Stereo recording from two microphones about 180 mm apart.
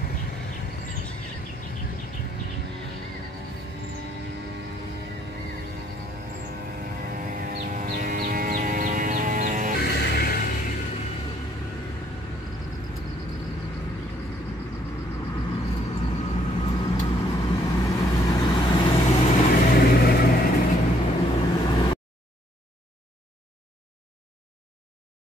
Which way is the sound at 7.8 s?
50° right (ahead or behind).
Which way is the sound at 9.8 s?
65° left (ahead or behind).